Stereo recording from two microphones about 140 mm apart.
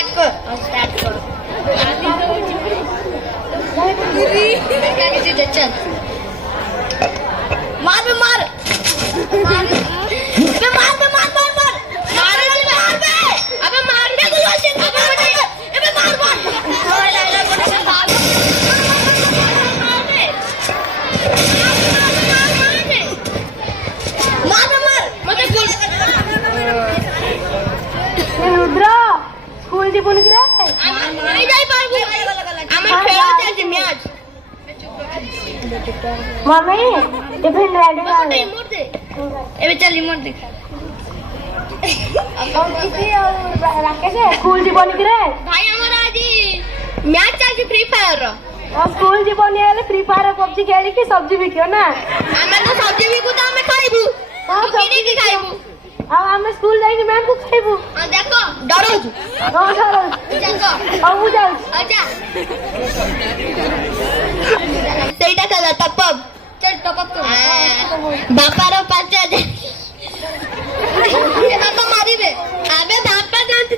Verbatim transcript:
मार बे मार मार बे मार बे मार मार मार मार बे मार बे अबे मार बे तू ऐसे अबे अबे मार मार और डायलॉग बोल के भाग मार बे मार बे मार मत बोल रुद्र स्कूल जीवन की रे আমি যাই পারবো আমার খেলা চলছে ম্যাচ মামি টিফিন রেডি কর রিমোট দে এবে চল রিমোট দে अब किसी और राकेश स्कूल जीवन की रे भाई हमारा आज मैच चलছে फ्री फायर रो और स्कूल जीवन हेले फ्री फायर पबजी खेली की सब्जी बिकियो ना हमें तो सब्जी बिकु तो हमें खाइबू हां किने की खाइबू अब हम स्कूल जाई मैम को खाइबू हां देखो डरो छु हां डरो देखो अब जाऊ अच्छा ସେଇଟା କଲା ଟପ ଅପ चल टॉप अप कर बापारो पाँच हजार ये तो मारी बे अबे बापा जानती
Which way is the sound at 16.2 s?
50° right (ahead or behind).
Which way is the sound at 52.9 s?
45° right (ahead or behind).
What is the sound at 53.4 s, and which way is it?
A woman's voice, 10° right (ahead or behind).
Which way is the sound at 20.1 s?
50° right (ahead or behind).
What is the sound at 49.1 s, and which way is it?
A woman's voice, 10° left (ahead or behind).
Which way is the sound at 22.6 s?
45° right (ahead or behind).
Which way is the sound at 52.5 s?
50° right (ahead or behind).